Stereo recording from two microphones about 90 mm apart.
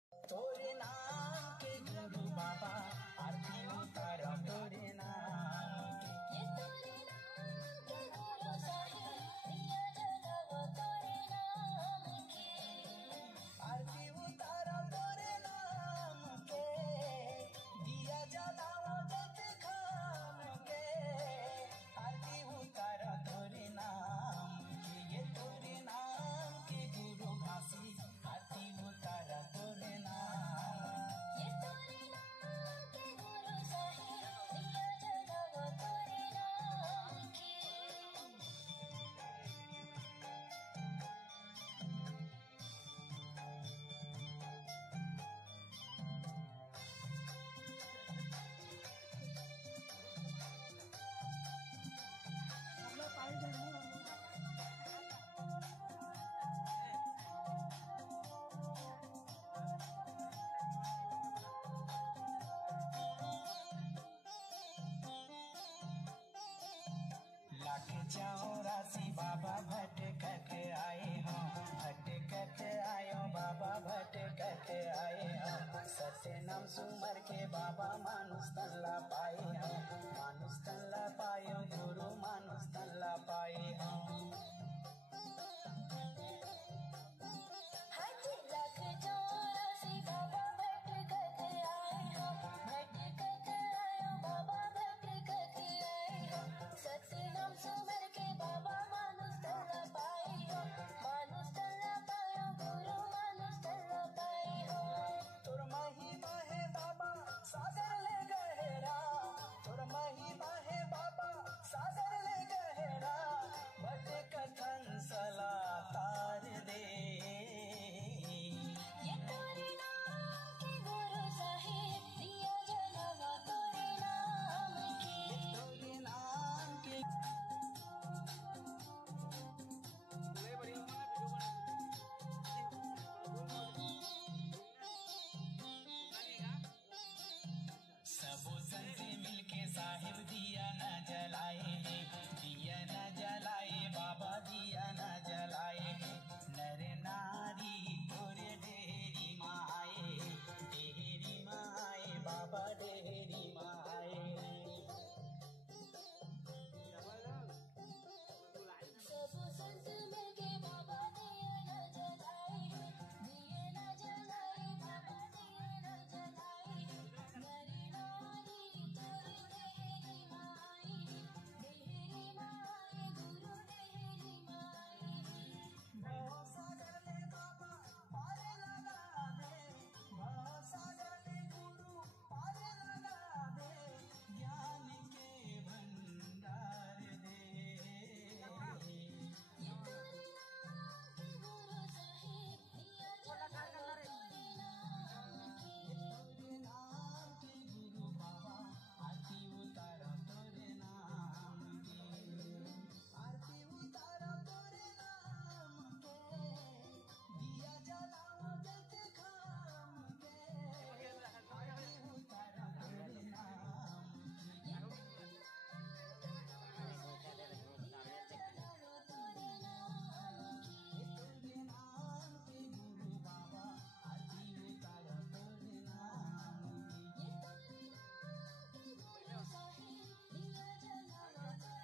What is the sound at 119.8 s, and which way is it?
Music, 20° left (ahead or behind).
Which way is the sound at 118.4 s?
Centre (ahead or behind).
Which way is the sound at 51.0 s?
15° left (ahead or behind).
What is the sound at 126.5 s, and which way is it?
Music, 5° left (ahead or behind).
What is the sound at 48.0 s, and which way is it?
Music, 15° left (ahead or behind).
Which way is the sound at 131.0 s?
5° left (ahead or behind).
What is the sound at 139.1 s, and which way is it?
Music, 5° left (ahead or behind).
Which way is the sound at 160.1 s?
55° left (ahead or behind).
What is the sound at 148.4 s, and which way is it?
Music, 10° left (ahead or behind).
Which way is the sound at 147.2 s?
15° right (ahead or behind).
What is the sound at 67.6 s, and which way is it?
Music, centre (ahead or behind).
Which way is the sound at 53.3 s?
10° left (ahead or behind).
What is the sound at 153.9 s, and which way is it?
Music, 85° left.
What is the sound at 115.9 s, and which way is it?
Music, centre (ahead or behind).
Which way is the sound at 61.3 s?
15° left (ahead or behind).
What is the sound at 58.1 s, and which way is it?
Music, 5° left (ahead or behind).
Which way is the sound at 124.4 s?
5° left (ahead or behind).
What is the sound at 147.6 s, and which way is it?
Music, centre (ahead or behind).